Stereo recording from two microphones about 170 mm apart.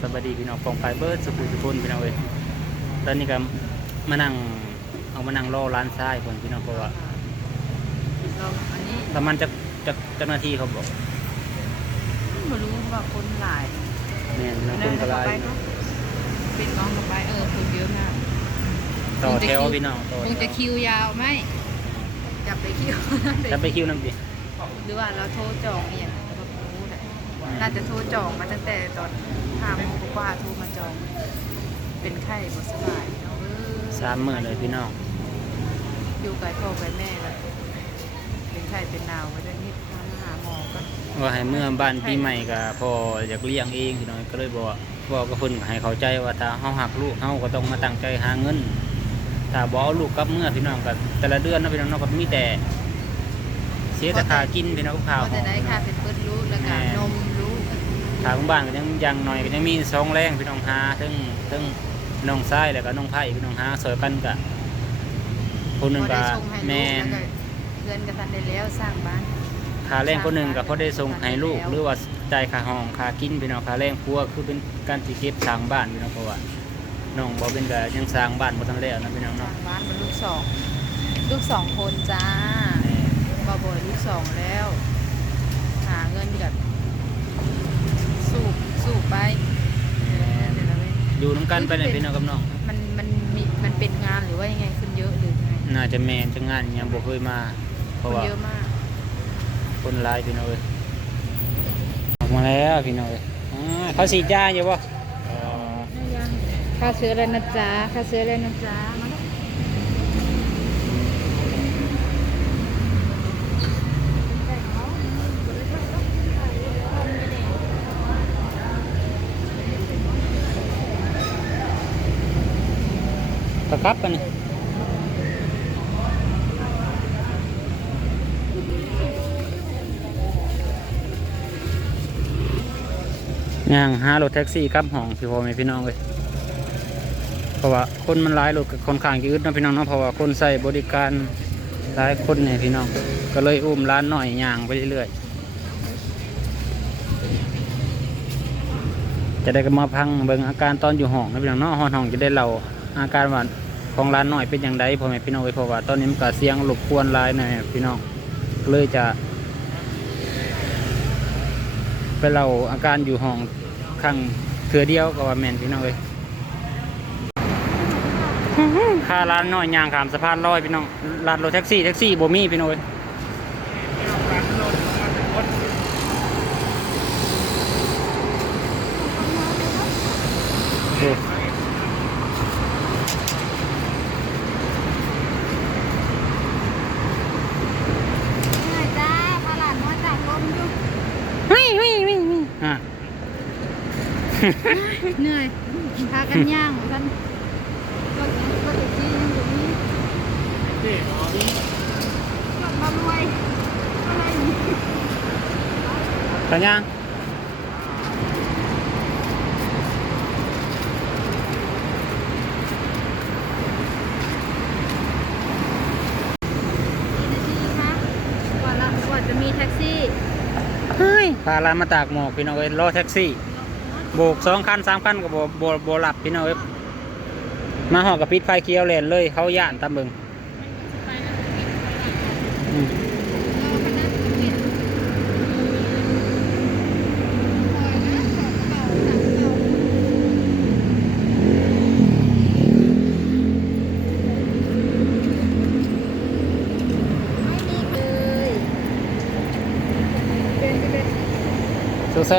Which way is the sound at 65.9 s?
Centre (ahead or behind).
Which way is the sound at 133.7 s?
20° left (ahead or behind).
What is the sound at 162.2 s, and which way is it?
Speech, 20° left (ahead or behind).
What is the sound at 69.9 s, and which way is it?
Speech, centre (ahead or behind).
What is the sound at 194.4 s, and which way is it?
Speech, 15° left (ahead or behind).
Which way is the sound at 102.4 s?
10° left (ahead or behind).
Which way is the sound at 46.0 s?
Centre (ahead or behind).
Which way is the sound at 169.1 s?
5° left (ahead or behind).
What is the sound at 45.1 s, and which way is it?
Speech, centre (ahead or behind).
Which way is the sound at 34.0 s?
Centre (ahead or behind).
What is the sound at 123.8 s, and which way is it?
Speech, 10° left (ahead or behind).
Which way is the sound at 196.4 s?
45° left (ahead or behind).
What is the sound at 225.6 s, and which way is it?
Speech, 5° left (ahead or behind).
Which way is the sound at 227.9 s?
20° left (ahead or behind).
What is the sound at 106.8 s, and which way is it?
A woman's voice, 85° left.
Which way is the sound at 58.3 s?
5° left (ahead or behind).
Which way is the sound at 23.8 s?
10° left (ahead or behind).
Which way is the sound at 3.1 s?
Centre (ahead or behind).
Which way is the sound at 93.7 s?
20° left (ahead or behind).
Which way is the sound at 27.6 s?
25° left (ahead or behind).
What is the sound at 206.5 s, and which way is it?
Speech, 20° left (ahead or behind).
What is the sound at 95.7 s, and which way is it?
Speech, centre (ahead or behind).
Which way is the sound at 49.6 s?
Centre (ahead or behind).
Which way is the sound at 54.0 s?
5° left (ahead or behind).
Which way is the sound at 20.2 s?
70° left (ahead or behind).